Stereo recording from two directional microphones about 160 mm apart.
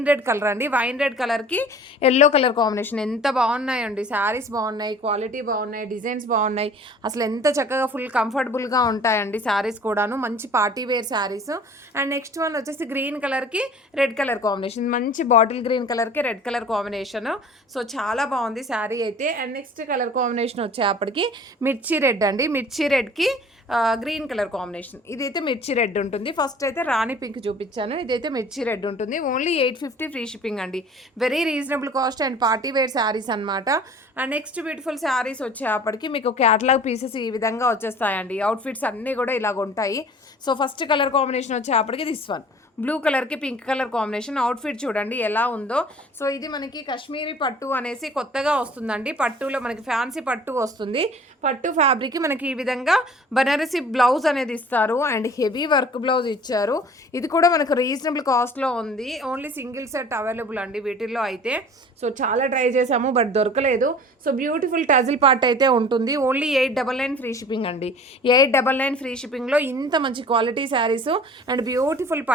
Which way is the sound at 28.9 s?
50° left (ahead or behind).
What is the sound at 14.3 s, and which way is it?
A woman's voice, 15° left (ahead or behind).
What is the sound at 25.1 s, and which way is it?
A woman's voice, 20° left (ahead or behind).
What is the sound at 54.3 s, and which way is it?
A woman's voice, 5° left (ahead or behind).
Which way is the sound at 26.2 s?
30° left (ahead or behind).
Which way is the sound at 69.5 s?
15° right (ahead or behind).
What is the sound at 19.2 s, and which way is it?
A woman's voice, 60° right (ahead or behind).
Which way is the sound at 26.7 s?
10° left (ahead or behind).